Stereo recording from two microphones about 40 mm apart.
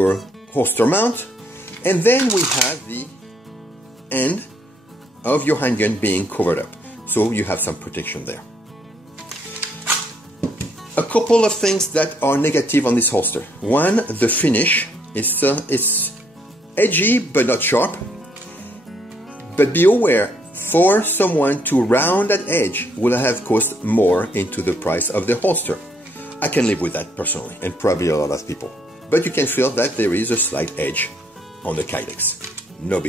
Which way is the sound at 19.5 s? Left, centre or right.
Left.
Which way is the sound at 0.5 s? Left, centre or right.
Left.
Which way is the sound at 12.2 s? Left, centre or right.
Left.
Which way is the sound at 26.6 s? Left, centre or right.
Left.